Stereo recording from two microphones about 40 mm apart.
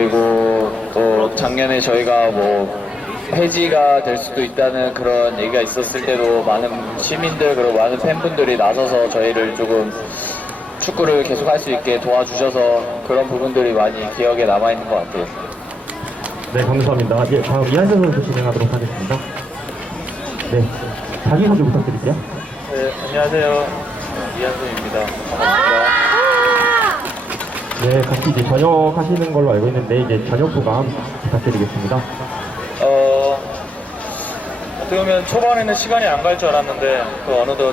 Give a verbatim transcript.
그리고 또 작년에 저희가 뭐 폐지가 될 수도 있다는 그런 얘기가 있었을 때도 많은 시민들 그리고 많은 팬분들이 나서서 저희를 조금 축구를 계속할 수 있게 도와주셔서 그런 부분들이 많이 기억에 남아있는 것 같아요. 네, 감사합니다. 예, 다음 이한철 선수 진행하도록 하겠습니다. 네, 자기소개 부탁드릴게요. 네, 안녕하세요. 이한솔입니다. 반갑습니다. 네, 같이 이제 전역하시는 걸로 알고 있는데 이제 전역 소감 부탁드리겠습니다. 어, 어떻게 보면 초반에는 시간이 안 갈 줄 알았는데 또 어느덧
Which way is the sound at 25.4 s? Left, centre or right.
Right.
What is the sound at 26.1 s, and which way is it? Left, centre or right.
Run, right.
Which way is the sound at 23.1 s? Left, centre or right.
Left.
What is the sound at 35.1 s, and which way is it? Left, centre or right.
A man's voice, left.